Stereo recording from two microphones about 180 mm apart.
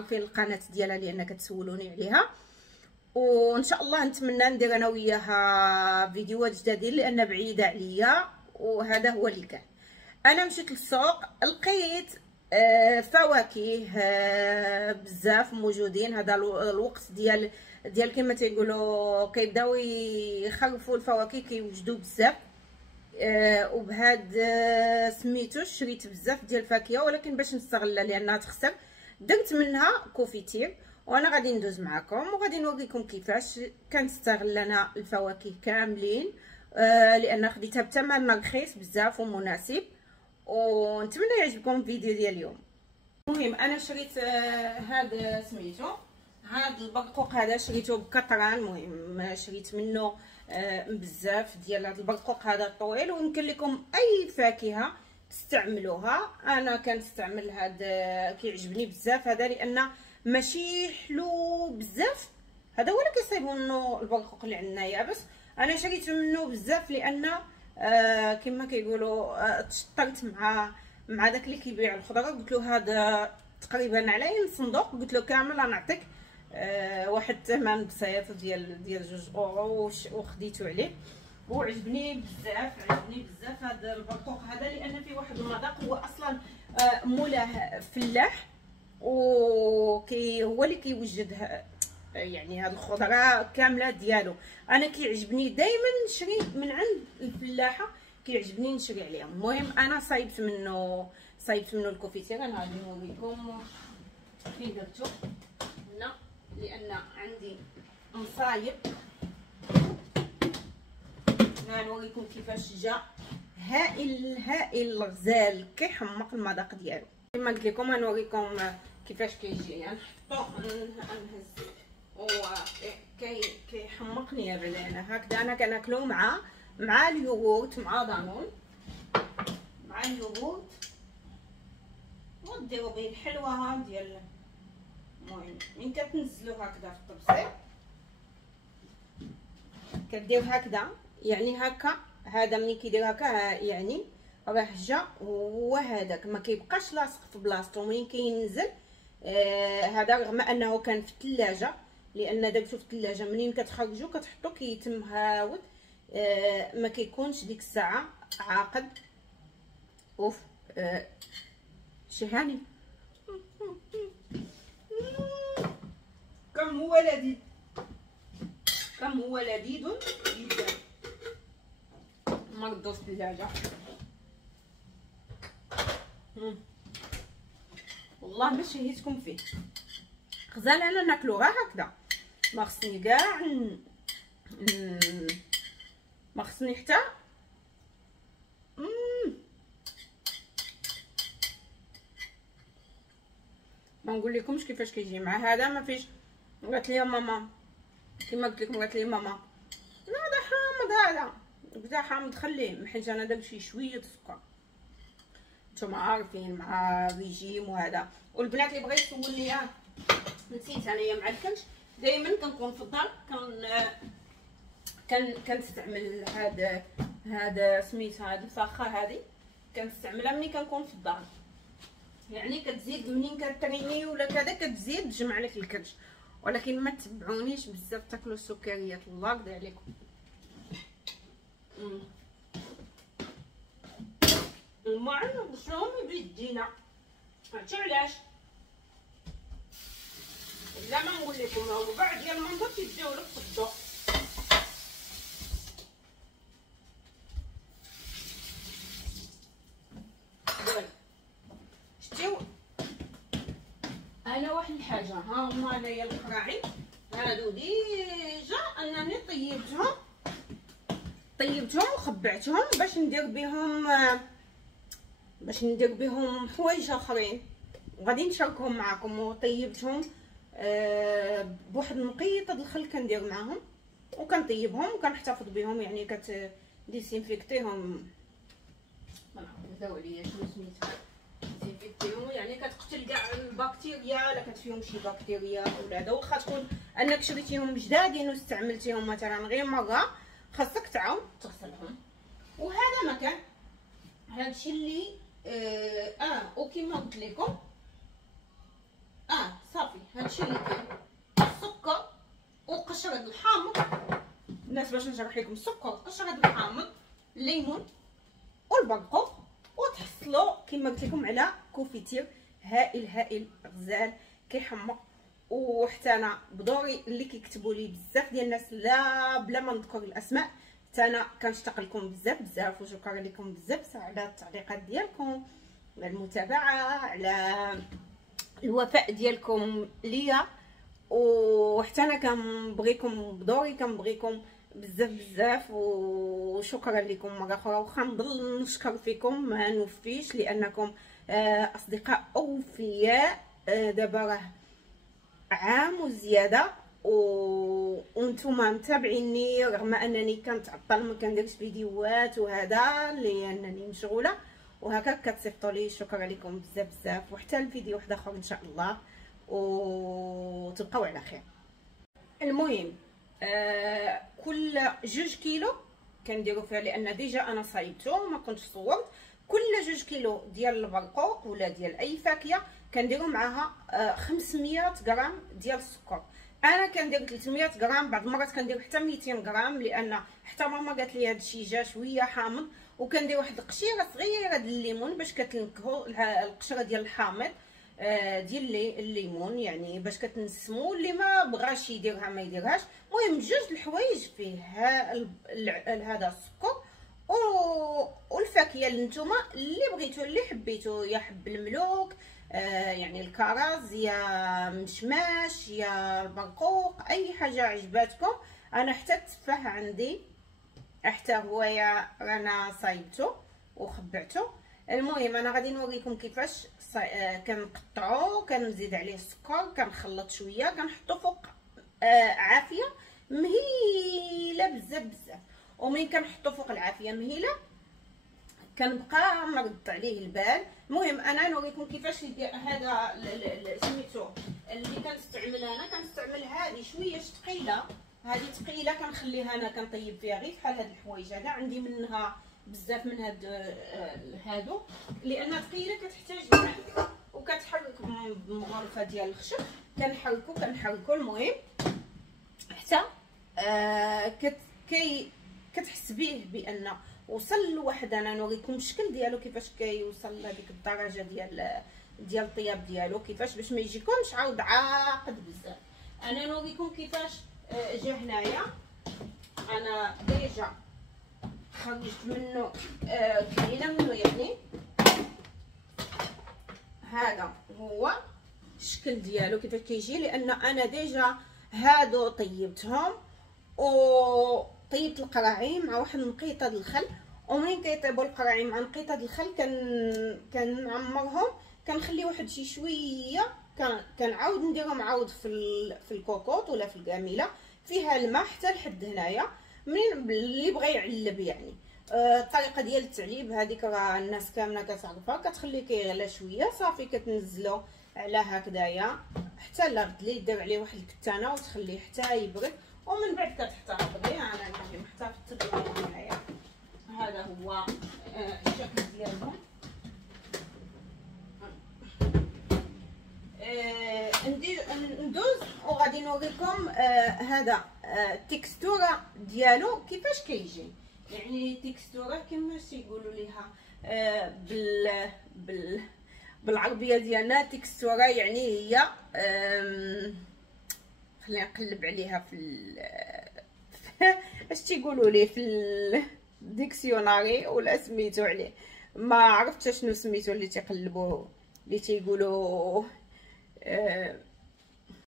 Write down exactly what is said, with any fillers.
في القناه ديالها لان كتسولوني عليها. وان شاء الله نتمنى ندير انا وياها فيديوهات جدادين لان بعيده عليا. وهذا هو اللي كان. انا مشيت للسوق لقيت آه فواكه آه بزاف موجودين. هذا الوقت ديال ديال كما تيقولوا كيبداو يخلفوا الفواكه كيوجدوا بزاف. آه وبهاد آه سميتو شريت بزاف ديال الفاكهه ولكن باش نستغلها لانها تخسر درت منها كوفيتير وانا غادي ندوز معكم وغادي نوريكم كيفاش كنستغل انا الفواكه كاملين. آه لان خديتها بثمن رخيص بزاف ومناسب ونتمنى يعجبكم الفيديو ديال اليوم. المهم انا شريت آه هذا سميتو هذا البرقوق هذا شريته بكطران. المهم شريت منه آه بزاف ديال هذا البرقوق هذا طويل ويمكن لكم اي فاكهه تستعملوها. انا كنستعمل هذا كيعجبني بزاف هذا لان ماشي حلو بزاف هذا ولا كيصايبوا منه البرقوق اللي عندنا يابس. انا شريت منه بزاف لان آه كما كيقولوا آه تشطرت مع مع داك اللي كيبيع الخضره قلت له هذا تقريبا على صندوق قلت له كامل غنعطيك آه واحد الثمن بسيط ديال ديال جوج اورو وخديته عليه وعجبني بزاف عجبني بزاف هذا البرقوق هذا لان فيه واحد المذاق. هو اصلا آه مولاه فلاح وكي هو اللي كيوجد يعني هاد الخضره كامله ديالو. انا كيعجبني دائما نشري من عند الفلاحه كيعجبني نشري عليهم. المهم انا صايبت منه صايبت منه الكوفيتير. انا غادي نوريكم فين درتو هنا لان عندي مصايب. غنوريكم كيفاش جا هائل هائل الغزال كيحمق المذاق ديالو. كما قلت لكم غنوريكم كيفاش كيجي يعني نحطو نهز وكي كيحمقني يا بلانه. هكذا انا كناكلو مع مع اليوغورت مع دانون مع اليوغورت وديرو به الحلوه ديال. المهم من كتنزلو هكذا في الطبسيل كدير هكذا يعني هكا. هذا ملي كيدير هكا يعني راه جا هو هذاك ما كيبقاش لاصق في بلاصتو منين كينزل. آه هذا رغم انه كان في الثلاجه لان درتو في الثلاجه منين كتخرجوا كتحطو كيتم هاود آه ما كيكونش ديك الساعه عاقد. اوف آه شي هاني كم هو لذيذ كم هو لذيذ جدا. ما ردوش في الثلاجه والله ما شهيتكم فيه. غزال انا ناكلو غير هكذا ما خصني كاع ما خصني حتى ما نقول لكمش كيفاش كيجي مع هذا. ما فيش قالت لي ماما كما قلت لكم قالت لي ماما هذا حامض هذا قلت لها حامض خليه حيت انا درت فيه شويه سكر. نتوما عارفين مع ريجيم وهذا. والبنات اللي بغيت تسولني اه نسيت انايا مع الكنش دائما كنكون في الدار كن كان كنستعمل هذا هذا سميت هذه الفاخه هذه كنستعملها ملي كنكون في الدار. يعني كتزيد منين كتريني ولا كذا كتزيد تجمع لك الكرش. ولكن ما تبعونيش بزاف تاكلوا السكريات الله يرضي عليكم. وما عندنا شلون بيدينا عرفتوا علاش؟ لا ما نقول لكم هو بعض ديال المنظر كيديو لك في الضوء. شتيو انا واحد الحاجه ها هما انايا القراعي هادو ديجا انني طيبتهم طيبتهم وخبعتهم باش ندير بهم باش ندير بهم حوايج اخرين وغادي نشاركهم معكم. وطيبتهم أه بواحد المقيطه د الخل كندير معاهم وكنطيبهم وكنحتفظ بهم يعني كت ديسينفيكتيهم ما نعرف داو عليا شنو سميتها ديزينفيكتيهم، يعني كتقتل كاع البكتيريا الا كانت فيهم شي بكتيريا ولا هذا. واخا تكون انك شريتيهم جدادين واستعملتيهم مثلا غير مره، خاصك تعاود تغسلهم. وهذا مكان هادشي اللي اه, آه وكما قلت لكم اه صافي هادشي اللي كاين. السكر وقشره الحامض، الناس باش نشرح لكم السكر وقشره الحامض، الليمون والبرقوق، وتحصلوا كما قلت لكم على كوفيتير هائل هائل غزال كيحمق. وحتى انا بدوري اللي كيكتبوا لي بزاف ديال الناس لا بلا ما نذكر الاسماء، حتى انا كنشتاق لكم بزاف بزاف وشكرا لكم بزاف على التعليقات ديالكم، على المتابعه، على الوفاء ديالكم ليا. وحتى انا كنبغيكم بدوري كنبغيكم بزاف بزاف وشكرا لكم مره اخرى. واخا نضل نشكر فيكم ما نوفيش لانكم اصدقاء اوفياء. دابا راه عام وزياده وانتم متابعيني رغم انني كنتعطل ما كنديرش فيديوهات وهذا لانني مشغوله، وهكا كتصيفطوا لي. شكرا لكم بزاف بزاف، وحتى الفيديو واحد اخر ان شاء الله وتبقاو على خير. المهم آه كل جوج كيلو كنديروا فيها، لان ديجا انا صايبته ما كنتش صورت. كل جوج كيلو ديال البرقوق ولا ديال اي فاكهه كنديروا معاها آه خمسمية غرام ديال السكر. انا كندير ثلاثمية غرام، بعض المرات كندير حتى ميتين غرام، لان حتى ماما قالت لي هذا الشيء جا شويه حامض. وكندير واحد القشيره صغيره ديال الليمون باش كتنكهوا القشره ديال الحامض ديال الليمون، يعني باش كتنسمو. اللي ما بغاش يديرها ما يديرهاش. المهم جوج الحوايج فيه هذا السكر والفاكهه اللي نتوما اللي بغيتو اللي حبيتو، يا حب الملوك آه يعني الكرز، يا مشماش، يا البرقوق، اي حاجه عجباتكم. انا حتى التفاح عندي حتى هو يا رانا صايبته وخبعته. المهم انا غادي نوريكم كيفاش كنقطعو، كنزيد عليه السكر، كنخلط شويه، كنحطو فوق آه عافيه مهيله بزاف بزاف. ومن كنحطو فوق العافيه مهيله كنبقى نرد عليه البال. المهم انا نوريكم كيفاش هذا سميتو اللي كنستعمل انا. كنستعمل هذه شويه ثقيله، هذه ثقيله كنخليها انا كنطيب فيها غير بحال هاد الحوايج. هذا عندي منها بزاف من هاد هادو لان ثقيله كتحتاج ماء وكتحرك بمغرفه ديال الخشب. كنحركو كنحركو المهم حتى آه كت كي كتحس به بان وصل لواحد. انا نوريكم الشكل ديالو كيفاش كيوصل لهذيك الدرجه ديال ديال الطياب ديالو كيفاش، باش ما يجيكمش عاود عاقد بزاف. انا نوريكم كيفاش جا هنايا. انا ديجا خرجت منه كاينه منه، يعني هذا هو الشكل ديالو كيفاش كيجي. لان انا ديجا هادو طيبتهم وطيبت القراعي مع واحد نقيطه د الخل. ومنين كيطيبوا القراعي مع نقيطه د الخل كن كنعمرهم، كنخلي واحد شي شويه، كنعاود نديرهم عاود في في الكوكوط ولا في الكاميله فيها الماء حتى لحد هنايا. منين اللي بغى يعلب يعني آه الطريقه ديال التعليب هذيك راه الناس كامله كتعرفها. كتخليه كيغلى شويه صافي كتنزلو على هكذايا حتى لغدلي، دير عليه واحد الكتانه وتخليه حتى يبرد. ومن بعد كتحتفظ به. انا اللي محتفظت به هنايا. هذا هو آه الشكل ديالهم. آه ندوز وغادي نوريكم آه هذا آه التكستوره ديالو كيفاش كيجي. يعني التكستوره كما تيقولوا ليها آه بال بال بالعربيه ديالنا تكستوره، يعني هي آه خلينا نقلب عليها في اش تيقولوا ليه في الديكسيوناري ولا سميتو عليه ما عرفتش شنو سميتو اللي تيقلبوا اللي تيقولوا آه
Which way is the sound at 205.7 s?
10° left (ahead or behind).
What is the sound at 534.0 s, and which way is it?
A woman's voice, 10° left (ahead or behind).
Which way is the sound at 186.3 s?
10° left (ahead or behind).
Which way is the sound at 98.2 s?
15° left (ahead or behind).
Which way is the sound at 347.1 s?
10° left (ahead or behind).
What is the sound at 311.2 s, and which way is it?
A woman's voice, 15° left (ahead or behind).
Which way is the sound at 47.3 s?
15° left (ahead or behind).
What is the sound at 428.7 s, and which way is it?
A child's voice, 15° left (ahead or behind).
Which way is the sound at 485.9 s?
20° left (ahead or behind).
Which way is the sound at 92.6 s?
15° left (ahead or behind).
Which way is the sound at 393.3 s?
10° left (ahead or behind).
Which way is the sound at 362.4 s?
10° left (ahead or behind).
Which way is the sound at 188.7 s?
5° left (ahead or behind).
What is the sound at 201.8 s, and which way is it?
Speech, 10° left (ahead or behind).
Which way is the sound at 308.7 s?
15° left (ahead or behind).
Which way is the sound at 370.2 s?
10° left (ahead or behind).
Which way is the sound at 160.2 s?
10° left (ahead or behind).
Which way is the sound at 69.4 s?
15° left (ahead or behind).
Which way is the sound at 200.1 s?
10° left (ahead or behind).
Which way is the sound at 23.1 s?
15° left (ahead or behind).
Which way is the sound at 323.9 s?
15° left (ahead or behind).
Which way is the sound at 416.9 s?
15° left (ahead or behind).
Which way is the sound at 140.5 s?
15° left (ahead or behind).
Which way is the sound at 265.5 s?
15° left (ahead or behind).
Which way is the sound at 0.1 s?
15° left (ahead or behind).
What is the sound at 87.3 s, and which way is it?
A woman's voice, 15° left (ahead or behind).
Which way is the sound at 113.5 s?
10° left (ahead or behind).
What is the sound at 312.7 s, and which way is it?
A woman's voice, 10° left (ahead or behind).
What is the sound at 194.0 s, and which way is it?
Speech, 10° left (ahead or behind).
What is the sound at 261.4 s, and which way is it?
Speech, 10° left (ahead or behind).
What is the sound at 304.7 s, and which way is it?
A woman's voice, 5° left (ahead or behind).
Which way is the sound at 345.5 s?
10° left (ahead or behind).